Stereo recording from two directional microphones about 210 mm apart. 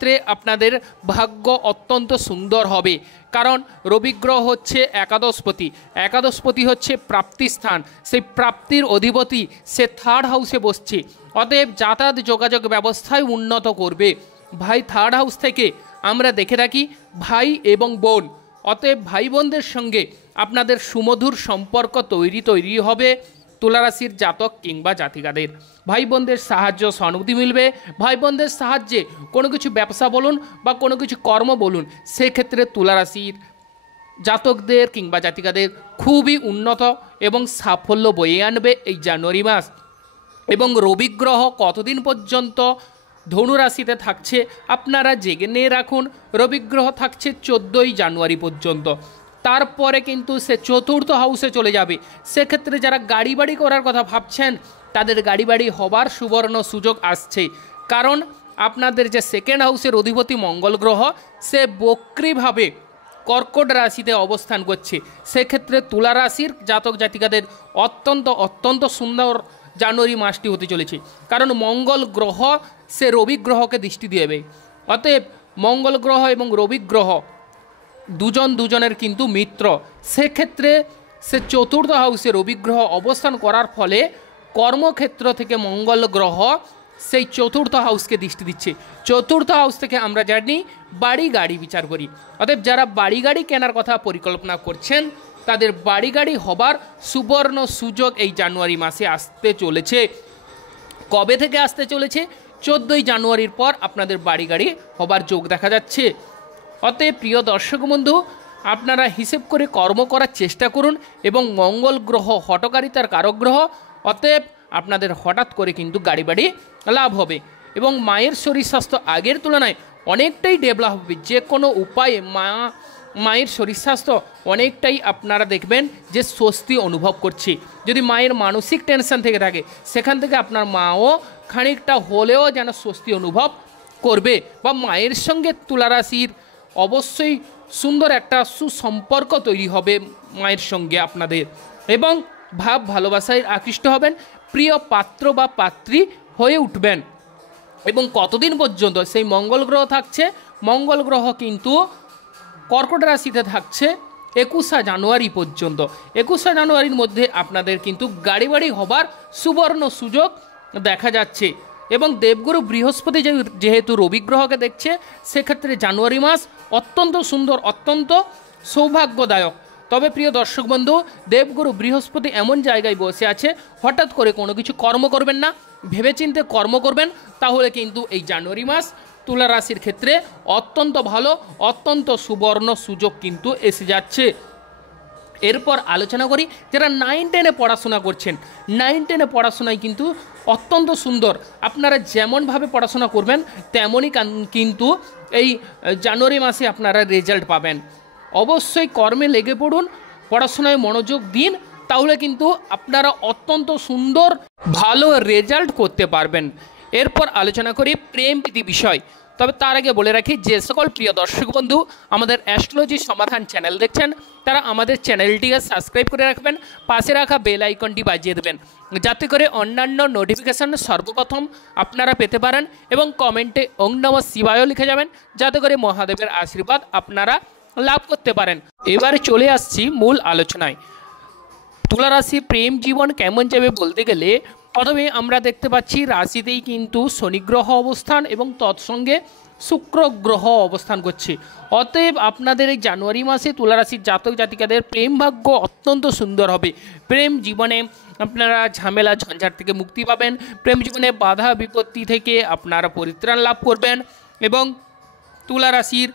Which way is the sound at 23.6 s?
55° left (ahead or behind).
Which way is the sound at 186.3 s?
55° left (ahead or behind).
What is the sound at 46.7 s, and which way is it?
Speech, 55° left (ahead or behind).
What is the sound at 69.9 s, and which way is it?
Speech, 55° left (ahead or behind).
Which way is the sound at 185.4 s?
55° left (ahead or behind).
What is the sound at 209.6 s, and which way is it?
Speech, 45° left (ahead or behind).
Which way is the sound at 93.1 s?
55° left (ahead or behind).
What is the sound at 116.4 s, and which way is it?
A woman's voice, 55° left (ahead or behind).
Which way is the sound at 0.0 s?
55° left (ahead or behind).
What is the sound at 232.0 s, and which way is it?
A woman's voice, 55° left (ahead or behind).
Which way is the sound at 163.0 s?
55° left (ahead or behind).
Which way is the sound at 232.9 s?
55° left (ahead or behind).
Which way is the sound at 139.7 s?
55° left (ahead or behind).